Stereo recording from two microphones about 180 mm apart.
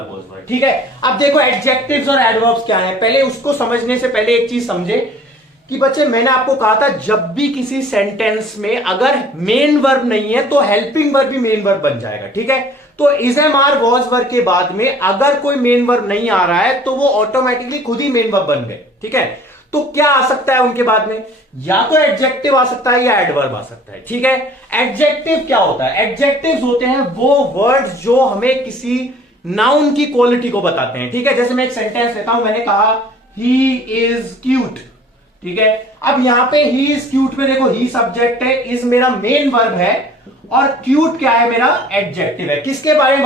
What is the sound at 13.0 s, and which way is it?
Speech, 15° left (ahead or behind).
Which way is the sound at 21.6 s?
15° left (ahead or behind).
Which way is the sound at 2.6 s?
25° left (ahead or behind).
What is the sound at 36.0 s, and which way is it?
A man's voice, 20° left (ahead or behind).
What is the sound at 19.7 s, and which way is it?
Speech, 15° left (ahead or behind).